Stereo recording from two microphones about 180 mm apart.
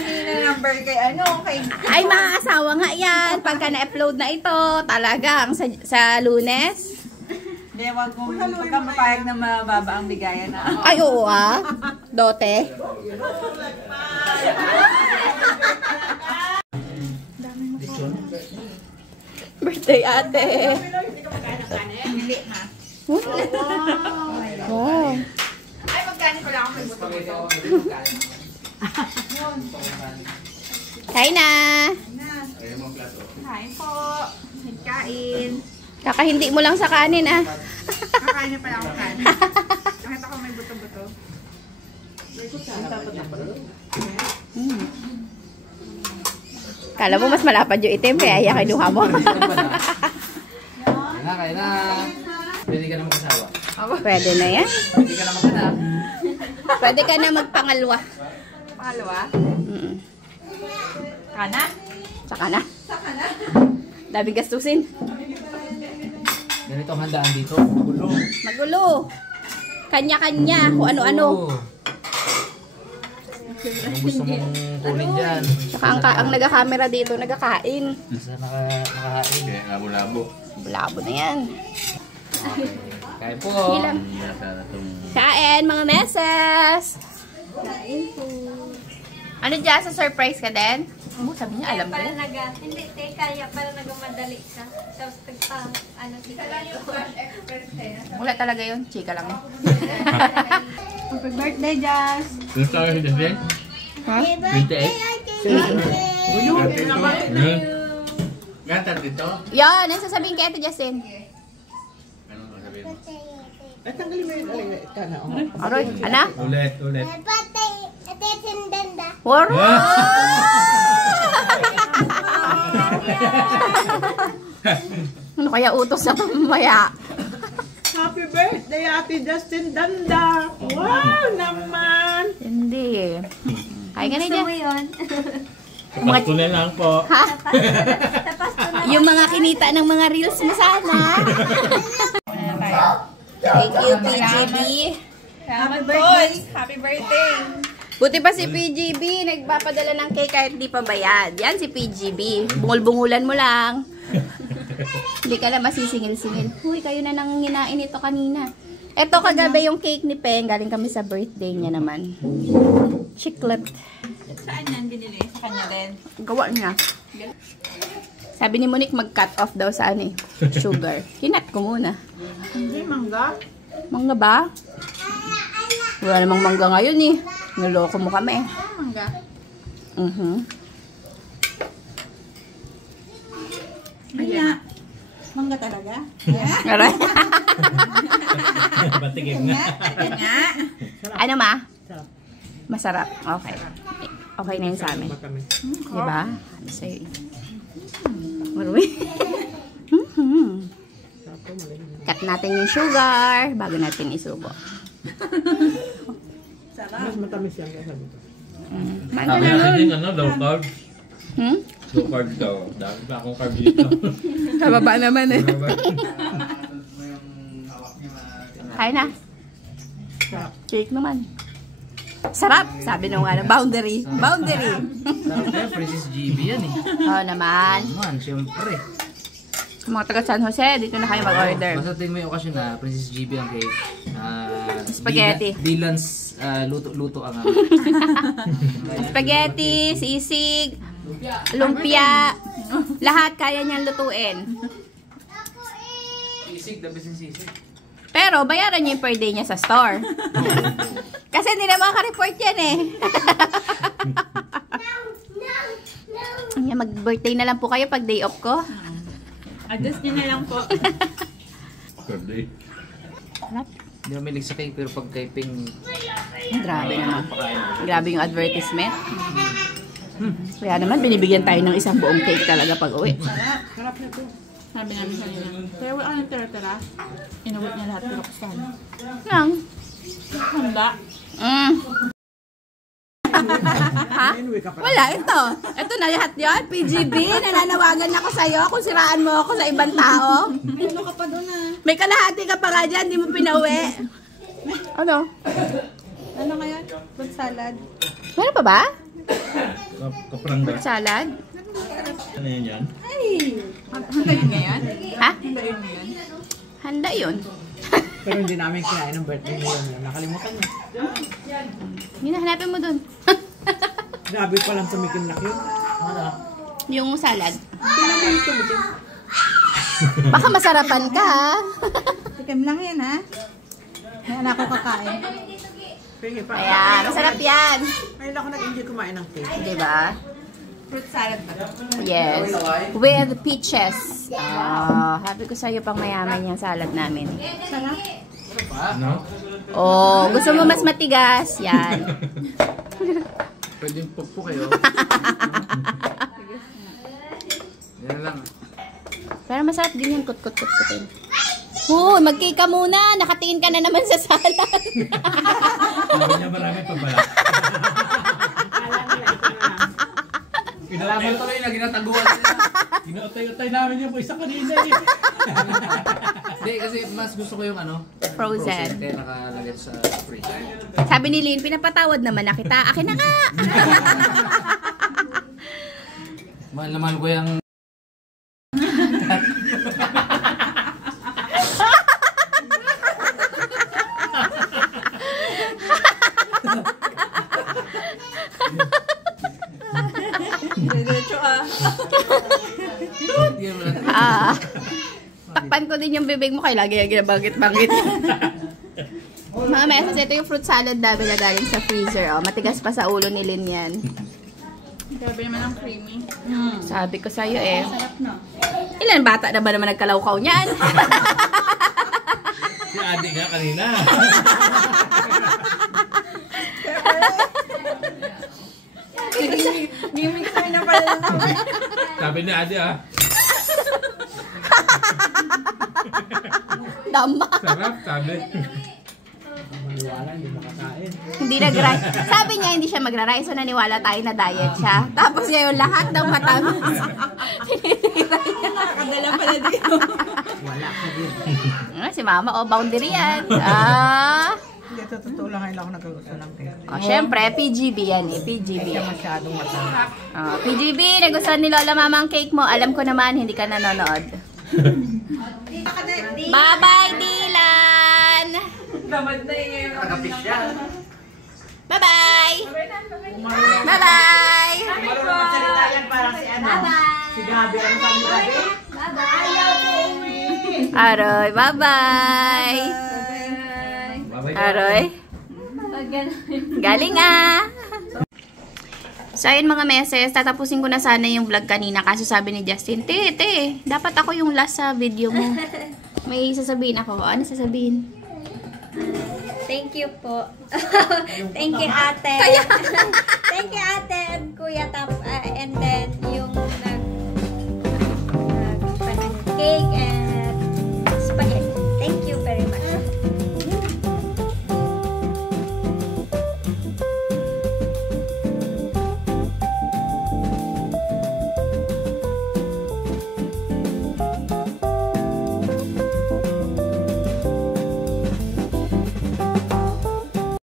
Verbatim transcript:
Hindi na number kay ano, kay... Ay, mga asawa nga yan. Pagka na-upload na ito, talagang sa, sa Lunes. Hindi, wag kong pagka mapayag na mababa ang bigayan na. Ay, oo ah. Dote. Birthday ate. Hindi ha. Wow. Ay, magkanin pala ako may buto-buto. Kain na. Kain po. Kain. Kakahindi mo lang sa kanin ah. Kakain pala ako kanin. Kahit ako may buto-buto. Hmm. Kala mo mas malapad yung itim kaya iya kinuha mo. Kain na, kain na. Pwede ka na mag-asawa. Pwede na yan. Pwede ka na mag-anak. Pwede ka na magpangalwa. Pangalwa? Mm-mm. Saka na? Saka na. Saka na. Daming gastusin. Ganito ang handaan dito. Magulo. Magulo. Kanya-kanya. Kung ano-ano. Anong gusto mong kunin dyan? Saka ang, ang nag-camera dito, nagkakain. Basta naka, nakahain. Okay, labo-labo. Labo na yan. Okay. Kain po. Kain, mga mesas. Kain po. Ano dyan? Sa surprise ka din? Oh, sabi niya, alam mo rin. Hindi, te, kaya para nagamadali ka. Tapos tagpa, ano, chika lang yung wala talaga yun. Chika lang eh. Happy birthday, Jazz. Ano sa akin, Jazz? Ha? twenty-eight? Buyutin naman na yun. Gata dito? Yan, ang sasabihin kay Ate Jacin. Ano sasabihin mo? Ay, tanggalin mo yun. Aroy, ana? Ulit, ulit. Ate Sindenda. War? Ano kaya utos na mamaya? Happy birthday, Ate Justin Danda! Wow, naman! Hindi. Kaya nga na dyan. Gusto mo yun? Tapasto na lang po. Ha? Yung mga kinita ng mga reels mo sana. Thank you, P G B. Happy birthday! Happy birthday! Buti pa si P G B, nagpapadala ng cake kahit di pa bayad. Yan si P G B. Bungol-bungulan mo lang. Hindi ka na masisingil-singil. Huy, kayo na nang hinain ito kanina. Ito kagabi yung cake ni Peng. Galing kami sa birthday niya naman. Chiclet. Saan yan binili? Sa kanya din? Gawa niya. Sabi ni Monique mag-cut off daw sa ano eh. Sugar. Hinat ko muna. Hindi, mangga. Mangga ba? Wala namang mangga ngayon eh. Naloko mo kami. Mangga. Mhm. Ayan. Mangga talaga? Aray. Batigim nga. Nga. Ano ma? Masarap. Okay. Okay na yun sa amin. Diba? Ano sa'yo? Marumi. Cut natin yung sugar bago natin isubo. Mas matamis yan kasi dito. Ano na nun? Ano, low carbs? Hmm? Low carbs daw. Dami pa akong carbs dito. Kababa naman eh. Kaya na. Cake naman. Sarap! Sabi nung ano, boundary. Boundary! Sarap na, Princess G B yan eh. Oo naman. Naman, siyempre. Mga taga San Jose, dito na kayo mag-order. Basta din may okasyon na, Princess G B ang cake. Uh, Spaghetti. Dylan's uh, luto-luto ang amin. Spaghetti, sisig, lumpia. Lahat kaya niyang lutuin. Sisig, the best in sisig. Pero, bayaran niyo yung per day niya sa store. Kasi hindi na maka-report yan eh. Mag-birthday na lang po kayo pag day off ko. Adjust niyo na lang po. Birthday. Harap. Hindi kami milig sa cake pero pag kay Ping... Grabe naman. Grabe yung advertisement. Hmm. Kaya naman binibigyan tayo ng isang buong cake talaga pag uwi. Sarap. Sarap nito. Sabi namin sa nila. Pero wala nang tira-tira. Inuwi niya lahat pero kasan. Lang. Handa. Mm. Ha? Wala, ito. Ito na lahat yun. P G B, nananawagan ako sa'yo kung siraan mo ako sa ibang tao. Ano ka pa doon ah? May kalahati ka pa nga dyan, hindi mo pinauwi. Ano? Ano ngayon? Fruit salad. Meron pa ba? Fruit salad? Ano yun yan? Ay! Handa yun ngayon? Ha? Handa yun ngayon? Handa yun. Pero hindi namin kinain ng birthday ngayon. Nakalimutan niya. Hindi na, hanapin mo dun. Grabe pa lang tumikim-lak yun. Ano? Yung salad. Hindi naman yung tumikim. Baka masarapan ka ha. Tikim lang yan ha. May anak ko kakain. Ayan, masarap yan. Ayun ako nag-enjoy kumain ng cake. Diba? Fruit salad ba? Yes. With peaches. Oh, happy ko sa'yo pang mayaman yung salad namin. Sarap? No? Oh, gusto mo mas matigas? Yan. Pwedeng pop po kayo. Yan lang. Pero masarap din yan. Kut-kut-kut-kutin. Hoy, mag-cake ka muna. Nakatingin ka na naman sa salad. Hindi niya marami pa pala. Pinalaman tuloy na ginataguan nila. Ginatay-utay namin yung isa kanina eh. Hindi, kasi mas gusto ko yung ano, frozen. Kaya nakalagay sa fridge. Sabi ni Lynn, pinapatawad naman na kita. Akin na ka! Mahal na mahal ko yung... Diretso ah. Ah. Takpan ko din yung bibig mo kay lagi yung ginabangit-bangit. Mga meses, ito yung fruit salad namin na galing sa freezer. Oh. Matigas pa sa ulo ni Lynn yan. Grabe naman ang creamy. Mm. Sabi ko sa'yo eh. Sarap na. Ilan bata na ba naman nagkalawkaw niyan? Si Adi nga kanina. Gimmick tayo na pala naman. Sabi ni Adi ah. Dama. Sarap, sabi. Maniwala, hindi makakain. Hindi nag-rice. Sabi niya hindi siya magra-rice. So naniwala tayo na diet siya. Tapos ngayon lahat ng matamis. Pinitira niya. Nakakadala pala dito. Wala ka din. Si mama, oh, boundary yan. Ah. Hindi, totoo lang ngayon ako nagkagusto lang kayo. Oh, syempre, P G B yan eh. P G B. Kaya masyadong matamis. Oh, P G B, nagustuhan ni Lola Mama ang cake mo. Alam ko naman, hindi ka nanonood. Bye-bye, Dylan! Damad na eh. Nagapis siya. Bye-bye! Bye-bye! Magsalita yan parang si ano? Si Gabi. Ano sabi ni Gabi? Bye-bye! Ayaw ko uwi! Aroy, bye-bye! Aroy? Galing ah! So ayun mga meses, tatapusin ko na sana yung vlog kanina kaso sabi ni Justin, te, te, dapat ako yung last sa video mo. May sasabihin ako. Ano sasabihin? Thank you po. Thank you ate. Thank you ate and kuya tap uh, and then yung nag nag cake and spaghetti. Thank you very much.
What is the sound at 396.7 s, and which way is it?
A woman's voice, 45° right (ahead or behind).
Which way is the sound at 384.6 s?
15° right (ahead or behind).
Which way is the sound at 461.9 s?
35° right (ahead or behind).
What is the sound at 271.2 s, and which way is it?
Speech, 30° left (ahead or behind).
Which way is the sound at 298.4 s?
20° right (ahead or behind).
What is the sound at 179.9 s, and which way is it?
Speech, 20° left (ahead or behind).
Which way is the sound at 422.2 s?
70° right (ahead or behind).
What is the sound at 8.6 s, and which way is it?
A woman's voice, 10° left (ahead or behind).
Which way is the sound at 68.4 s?
20° right (ahead or behind).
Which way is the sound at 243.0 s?
5° left (ahead or behind).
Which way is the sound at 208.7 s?
50° right (ahead or behind).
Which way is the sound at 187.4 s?
25° right (ahead or behind).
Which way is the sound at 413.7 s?
35° right (ahead or behind).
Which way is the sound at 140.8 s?
20° right (ahead or behind).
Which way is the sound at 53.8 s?
15° left (ahead or behind).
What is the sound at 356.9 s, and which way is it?
Snicker, centre (ahead or behind).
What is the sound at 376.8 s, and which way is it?
A man's voice, 25° left (ahead or behind).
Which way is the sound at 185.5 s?
30° right (ahead or behind).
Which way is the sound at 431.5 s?
10° left (ahead or behind).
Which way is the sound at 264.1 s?
Centre (ahead or behind).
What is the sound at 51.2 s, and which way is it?
Speech, 20° left (ahead or behind).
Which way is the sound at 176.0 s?
20° left (ahead or behind).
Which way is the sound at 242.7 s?
20° left (ahead or behind).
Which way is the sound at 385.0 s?
Centre (ahead or behind).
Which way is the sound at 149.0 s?
20° right (ahead or behind).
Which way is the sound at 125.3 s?
20° left (ahead or behind).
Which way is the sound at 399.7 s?
35° right (ahead or behind).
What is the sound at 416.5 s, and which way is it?
Chuckle, 10° left (ahead or behind).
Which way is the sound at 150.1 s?
15° right (ahead or behind).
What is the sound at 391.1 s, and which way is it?
Music, 25° left (ahead or behind).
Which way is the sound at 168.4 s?
30° left (ahead or behind).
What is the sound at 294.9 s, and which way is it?
Speech, 20° right (ahead or behind).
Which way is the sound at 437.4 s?
25° left (ahead or behind).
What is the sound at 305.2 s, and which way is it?
A woman's voice, centre (ahead or behind).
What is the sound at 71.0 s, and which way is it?
A woman's voice, 25° right (ahead or behind).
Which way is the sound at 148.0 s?
Centre (ahead or behind).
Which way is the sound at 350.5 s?
20° right (ahead or behind).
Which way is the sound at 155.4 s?
25° right (ahead or behind).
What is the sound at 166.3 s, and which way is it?
Speech, 15° right (ahead or behind).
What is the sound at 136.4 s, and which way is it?
Speech, 40° right (ahead or behind).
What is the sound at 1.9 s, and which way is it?
A woman's voice, 10° right (ahead or behind).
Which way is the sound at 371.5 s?
55° right (ahead or behind).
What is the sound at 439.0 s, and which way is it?
A woman's voice, 30° left (ahead or behind).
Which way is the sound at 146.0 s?
45° left (ahead or behind).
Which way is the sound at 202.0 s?
15° left (ahead or behind).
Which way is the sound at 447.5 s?
20° left (ahead or behind).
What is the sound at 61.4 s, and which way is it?
Speech, 5° right (ahead or behind).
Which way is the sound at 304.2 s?
20° left (ahead or behind).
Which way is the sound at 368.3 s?
Centre (ahead or behind).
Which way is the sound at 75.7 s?
25° right (ahead or behind).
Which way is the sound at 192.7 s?
10° right (ahead or behind).